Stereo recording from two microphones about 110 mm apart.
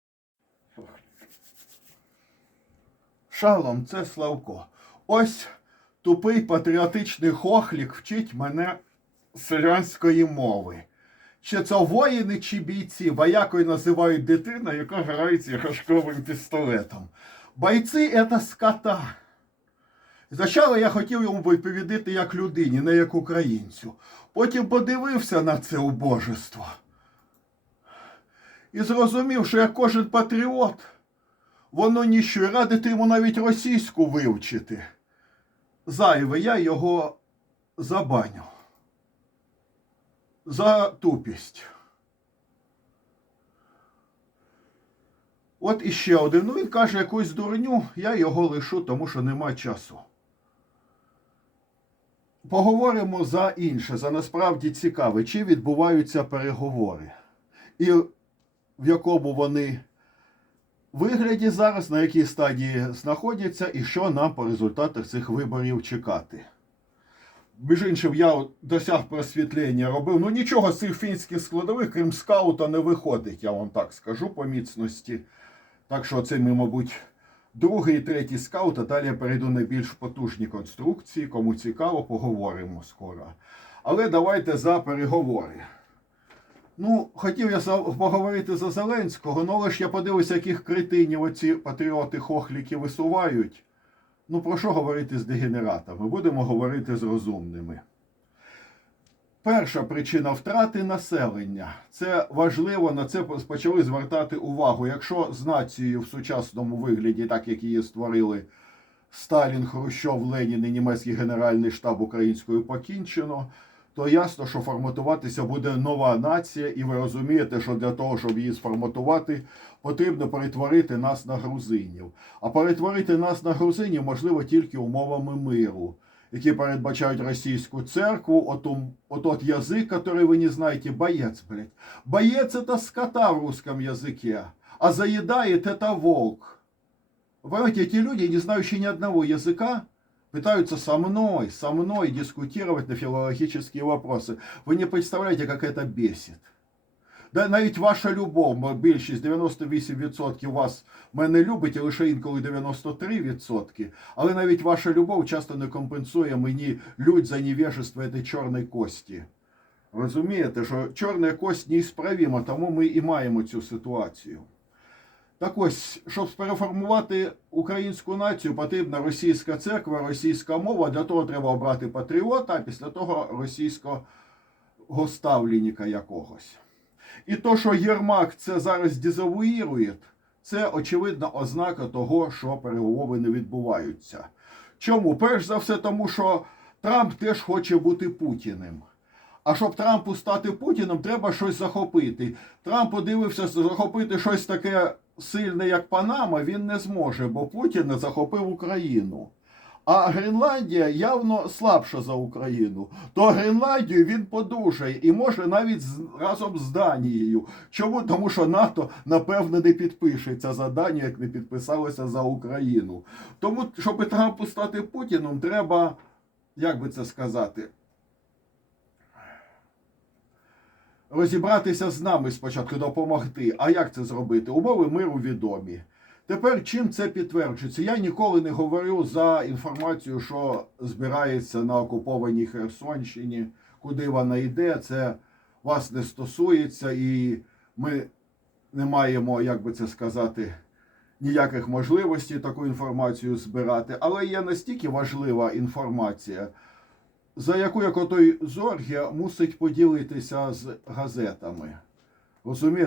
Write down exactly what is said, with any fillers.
Шалом, це Славко. Ось тупий патріотичний хохлік вчить мене селянської мови. Чи це воїни, чи бійці, воякою називають дитину, яка грається іграшковим пістолетом. Бойці – це скота. Спочатку я хотів йому відповідати як людині, не як українцю. Потім подивився на це убожество. І зрозумів, що як кожен патріот, воно ніщо, і радити йому навіть російську вивчити. Зайве, я його забаню. За тупість. От іще один. Ну, він каже якусь дурню, я його лишу, тому що нема часу. Поговоримо за інше, за насправді цікаве, чи відбуваються переговори. І в якому вони вигляді зараз, на якій стадії знаходяться, і що нам по результатах цих виборів чекати. Між іншим, я досяг просвітлення, робив, ну нічого з цих фінських складових, крім скаута, не виходить, я вам так скажу, по міцності. Так що це, мабуть, другий і третій скаут, а далі я перейду на більш потужні конструкції, кому цікаво, поговоримо скоро. Але давайте за переговори. Ну, хотів я поговорити за Зеленського, ну, але ж я подивився, яких кретинів оці патріоти-хохліки висувають. Ну, про що говорити з дегенератами? Будемо говорити з розумними. Перша причина – втрати населення. Це важливо, на це почали звертати увагу. Якщо з нацією в сучасному вигляді, так як її створили Сталін, Хрущов, Ленін і німецький генеральний штаб українською покінчено, то ясно, що форматуватися буде нова нація, і ви розумієте, що для того, щоб її сформатувати, потрібно перетворити нас на грузинів. А перетворити нас на грузинів можливо тільки умовами миру, які передбачають російську церкву, от, от тот язик, который вы не знаете, боец, блядь. Боец – это скота в русском языке, а заедает – это волк. Понимаете, эти люди, не знающие ни одного языка, пытаются со мной, со мной дискутировать на филологические вопросы. Вы не представляете, как это бесит. Да навіть ваша любов, більшість, дев'яносто вісім відсотків вас мене любить, а лише інколи дев'яносто три відсотки. Але навіть ваша любов часто не компенсує мені лють за невежество цієї чорної кості. Розумієте, що чорна кость неісправима, тому ми і маємо цю ситуацію. Так ось, щоб переформувати українську націю, потрібна російська церква, російська мова. Для того треба обрати патріота, а після того російського ставленника якогось. І то, що Єрмак це зараз дезавуїрує, це, очевидно, ознака того, що переговори не відбуваються. Чому? Перш за все, тому що Трамп теж хоче бути Путіним. А щоб Трампу стати Путіним, треба щось захопити. Трамп подивився, захопити щось таке сильне, як Панама, він не зможе, бо Путін не захопив Україну. А Гренландія явно слабша за Україну. То Гренландію він подужає і може навіть разом з Данією. Чому? Тому що НАТО, напевно, не підпишеться за Данію, як не підписалося за Україну. Тому, щоб Трампу стати Путіном, треба, як би це сказати, розібратися з нами спочатку, допомогти. А як це зробити? Умови миру відомі. Тепер, чим це підтверджується? Я ніколи не говорю за інформацію, що збирається на окупованій Херсонщині, куди вона йде, це вас не стосується, і ми не маємо, як би це сказати, ніяких можливостей таку інформацію збирати. Але є настільки важлива інформація, за яку, як отой Зорге, мусить поділитися з газетами. Розумієте?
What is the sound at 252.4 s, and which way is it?
Speech, 40° right (ahead or behind).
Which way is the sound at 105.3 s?
40° right (ahead or behind).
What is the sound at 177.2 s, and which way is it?
Speech, 50° right (ahead or behind).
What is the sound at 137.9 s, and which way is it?
Speech, 45° right (ahead or behind).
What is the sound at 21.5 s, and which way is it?
A man's voice, 5° left (ahead or behind).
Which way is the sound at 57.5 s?
35° right (ahead or behind).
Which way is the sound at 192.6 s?
50° right (ahead or behind).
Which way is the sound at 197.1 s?
50° right (ahead or behind).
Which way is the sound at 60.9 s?
40° right (ahead or behind).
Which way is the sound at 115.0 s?
40° right (ahead or behind).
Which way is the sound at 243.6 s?
Centre (ahead or behind).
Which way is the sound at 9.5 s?
5° left (ahead or behind).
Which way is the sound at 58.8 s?
30° right (ahead or behind).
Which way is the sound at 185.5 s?
50° right (ahead or behind).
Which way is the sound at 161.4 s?
50° right (ahead or behind).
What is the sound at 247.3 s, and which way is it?
Speech, 45° right (ahead or behind).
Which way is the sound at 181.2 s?
45° right (ahead or behind).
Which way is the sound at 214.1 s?
55° right (ahead or behind).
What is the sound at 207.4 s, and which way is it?
Speech, 50° right (ahead or behind).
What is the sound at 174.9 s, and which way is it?
Speech, 45° right (ahead or behind).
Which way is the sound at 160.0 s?
50° right (ahead or behind).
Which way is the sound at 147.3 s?
45° right (ahead or behind).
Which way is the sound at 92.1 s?
40° right (ahead or behind).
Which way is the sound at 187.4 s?
50° right (ahead or behind).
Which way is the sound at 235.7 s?
50° right (ahead or behind).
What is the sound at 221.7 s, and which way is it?
Speech, 50° right (ahead or behind).